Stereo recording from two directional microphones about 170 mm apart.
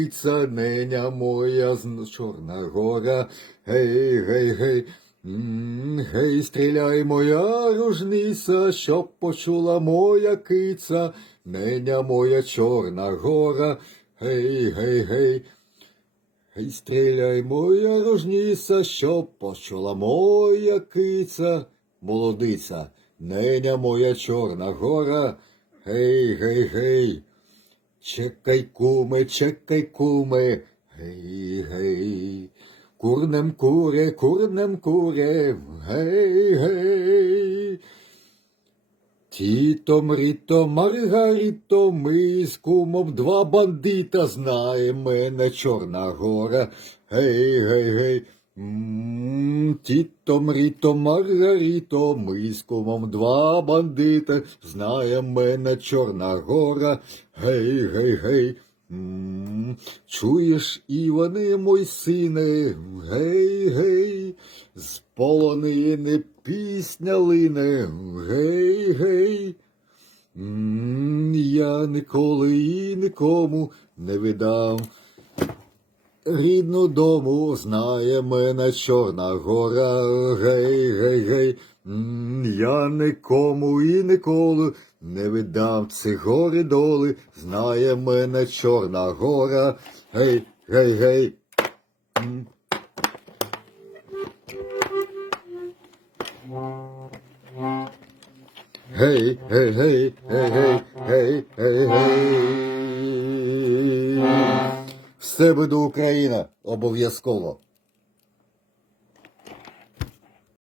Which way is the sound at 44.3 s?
35° right (ahead or behind).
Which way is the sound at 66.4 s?
20° right (ahead or behind).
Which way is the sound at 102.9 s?
30° right (ahead or behind).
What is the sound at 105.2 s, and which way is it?
Speech, 30° right (ahead or behind).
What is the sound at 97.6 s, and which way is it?
Music, 25° left (ahead or behind).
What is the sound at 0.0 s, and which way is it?
Speech, 30° right (ahead or behind).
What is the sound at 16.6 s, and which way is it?
Speech, 35° right (ahead or behind).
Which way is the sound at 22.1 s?
40° right (ahead or behind).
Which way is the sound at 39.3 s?
35° right (ahead or behind).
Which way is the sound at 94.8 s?
15° left (ahead or behind).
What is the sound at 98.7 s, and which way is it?
Speech, 25° right (ahead or behind).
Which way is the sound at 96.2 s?
15° left (ahead or behind).